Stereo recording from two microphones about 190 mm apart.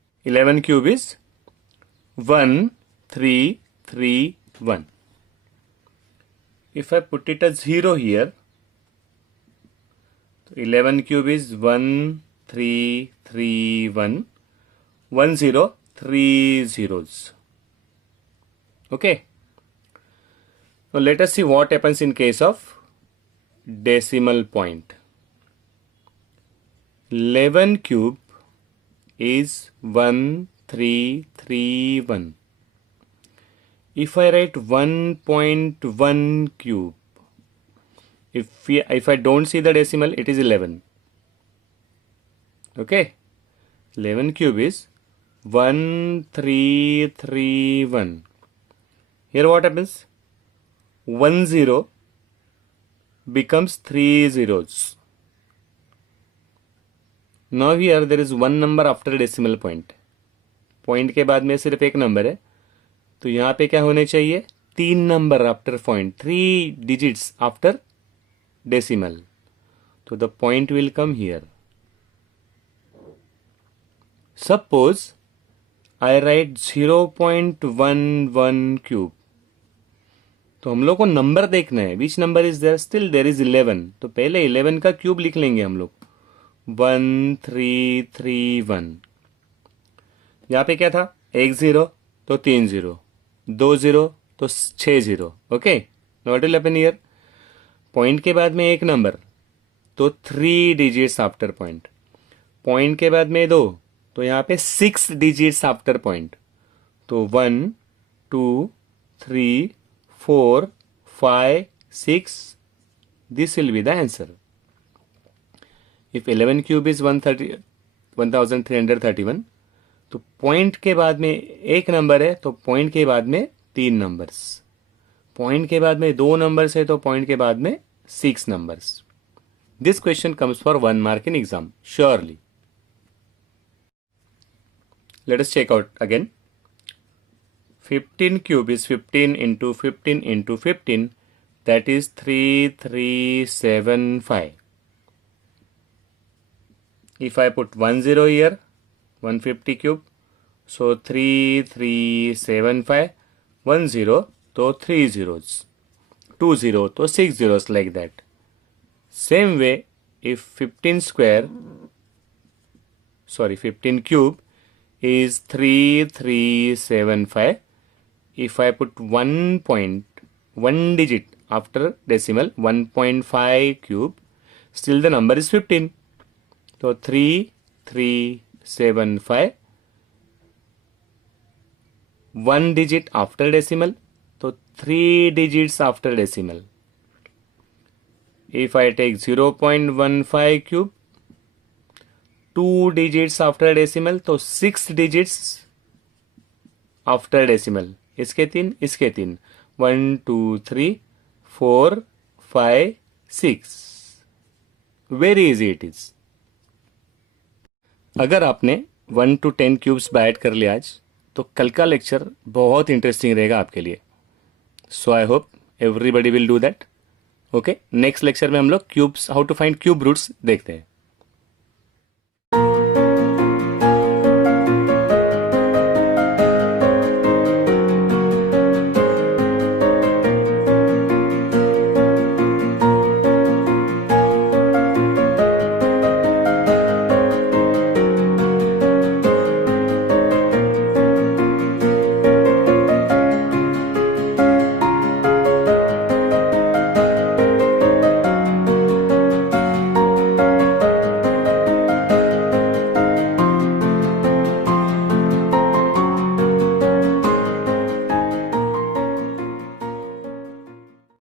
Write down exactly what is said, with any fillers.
eleven cube is one three three one. If I put it as zero here, eleven cube is one three three one. one zero, three zeros. Okay. Now let us see what happens in case of decimal point. eleven cube is one three three one. If I write one point one cube, if, we, if I don't see the decimal, it is eleven. Okay. eleven cube is one three three one. Here what happens? one zero becomes three zeros. Now here there is one number after decimal point. Point के बाद में सिर्फ एक number है, तो यहाँ पे क्या होने चाहिए? तीन number after point, three digits after decimal. So the point will come here. Suppose I write zero point one one cube. तो हम लोग को नंबर देखना है. Which number is there? Still there is eleven. तो पहले eleven का cube लिख लेंगे हम लोग. one three three one. यहाँ पे क्या था? एक जीरो तो तीन जीरो, दो जीरो तो छह zero. Okay. What will happen here? Point के बाद में एक नंबर तो three digits after point. Point के बाद में दो तो यहाँ पे सिक्स डिजिट्स आफ्टर पॉइंट. तो one two three four five six. This will be the answer. If eleven cube is one thirty one thousand three hundred thirty one, तो point के बाद में एक नंबर है तो पॉइंट के बाद में तीन नंबर्स. पॉइंट के बाद में दो नंबर्स है तो पॉइंट के बाद में six numbers. This question comes for one mark in exam surely. Let us check out again. fifteen cube is fifteen into fifteen into fifteen, that is three three seven five. If I put one zero here, one hundred fifty cube, so three three seven five. one zero तो three zeros, two zero तो six zeros, like that. Same way, if fifteen square, sorry fifteen cube is three three seven five. If I put one point, one digit after decimal, one point five cube, still the number is fifteen. So three three seven five. One digit after decimal, so three digits after decimal. If I take zero point one five cube, two digits after decimal, तो six digits after decimal. इसके तीन, इसके तीन. one, two, three, four, five, six. Very easy it is. अगर आपने one to ten cubes by add कर लिया आज, तो कल का लेक्चर बहुत इंटरेस्टिंग रहेगा आपके लिए. सो I hope everybody will do that. Okay. Next lecture में हम लोग cubes, how to find cube roots देखते हैं.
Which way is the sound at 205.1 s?
40° right (ahead or behind).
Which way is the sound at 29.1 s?
40° right (ahead or behind).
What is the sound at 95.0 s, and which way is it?
Speech, 35° right (ahead or behind).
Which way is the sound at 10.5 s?
45° right (ahead or behind).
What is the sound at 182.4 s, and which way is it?
Speech, 35° right (ahead or behind).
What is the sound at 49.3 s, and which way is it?
Speech, 40° right (ahead or behind).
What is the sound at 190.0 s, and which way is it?
Speech, 40° right (ahead or behind).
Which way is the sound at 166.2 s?
40° right (ahead or behind).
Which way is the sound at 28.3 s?
40° right (ahead or behind).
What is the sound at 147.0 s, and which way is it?
Speech, 45° right (ahead or behind).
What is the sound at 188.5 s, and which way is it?
Speech, 40° right (ahead or behind).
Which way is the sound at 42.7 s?
40° right (ahead or behind).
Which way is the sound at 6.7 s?
45° right (ahead or behind).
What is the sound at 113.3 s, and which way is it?
Speech, 30° right (ahead or behind).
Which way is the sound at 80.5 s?
35° right (ahead or behind).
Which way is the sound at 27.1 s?
40° right (ahead or behind).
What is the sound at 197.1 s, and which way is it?
Speech, 35° right (ahead or behind).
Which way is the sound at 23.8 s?
45° right (ahead or behind).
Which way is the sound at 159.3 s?
45° right (ahead or behind).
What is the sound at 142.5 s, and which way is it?
Speech, 45° right (ahead or behind).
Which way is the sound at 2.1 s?
45° right (ahead or behind).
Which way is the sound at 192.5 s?
35° right (ahead or behind).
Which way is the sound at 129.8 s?
35° right (ahead or behind).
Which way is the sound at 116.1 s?
35° right (ahead or behind).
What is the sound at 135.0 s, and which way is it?
Speech, 45° right (ahead or behind).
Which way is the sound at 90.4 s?
40° right (ahead or behind).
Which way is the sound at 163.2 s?
45° right (ahead or behind).